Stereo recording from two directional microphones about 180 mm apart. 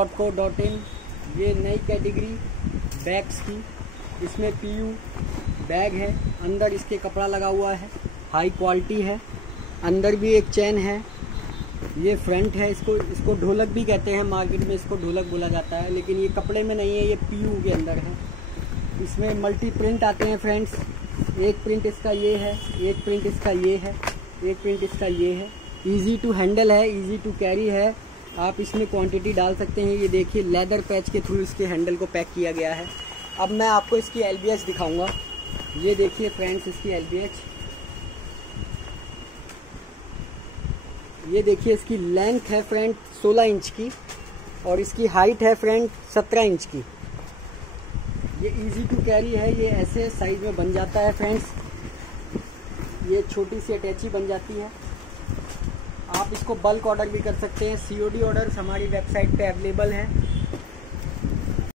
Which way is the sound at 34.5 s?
Centre (ahead or behind).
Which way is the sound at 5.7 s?
45° right (ahead or behind).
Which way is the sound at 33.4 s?
15° left (ahead or behind).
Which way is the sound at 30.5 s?
30° right (ahead or behind).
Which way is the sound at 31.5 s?
15° right (ahead or behind).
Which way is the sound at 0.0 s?
45° right (ahead or behind).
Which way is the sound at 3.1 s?
45° right (ahead or behind).